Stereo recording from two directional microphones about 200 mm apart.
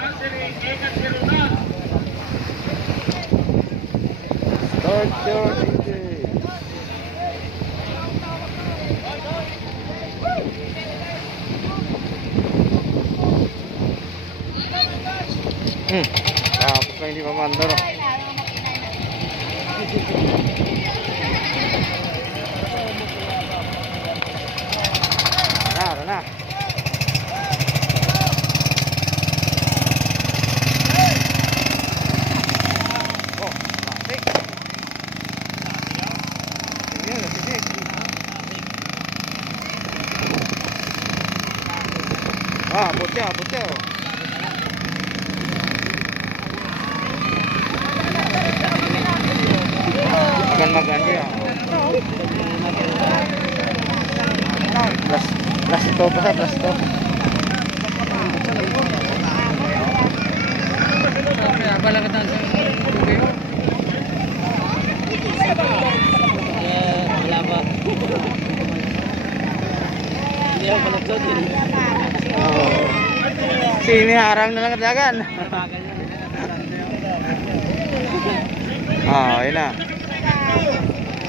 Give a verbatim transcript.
Start your engine. Hmm, tapos na hindi mamando, no? Tara na. Oh, matik. Sige, sige. Ah, boteo, boteo. Magan-magan dia. Plus, plus itu apa? Plus itu. Apa lagi tan? Ya, lama. Dia balot din. Oh. Sini harang na lang katagan. Ah, yun na.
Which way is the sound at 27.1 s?
35° left (ahead or behind).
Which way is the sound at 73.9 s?
5° left (ahead or behind).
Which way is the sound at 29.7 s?
5° left (ahead or behind).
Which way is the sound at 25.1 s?
25° right (ahead or behind).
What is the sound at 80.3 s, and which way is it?
Vehicle, 40° right (ahead or behind).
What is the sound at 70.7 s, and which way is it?
Vehicle, 30° right (ahead or behind).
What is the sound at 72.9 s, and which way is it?
Vehicle, 35° right (ahead or behind).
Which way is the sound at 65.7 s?
30° right (ahead or behind).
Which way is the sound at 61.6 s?
60° left (ahead or behind).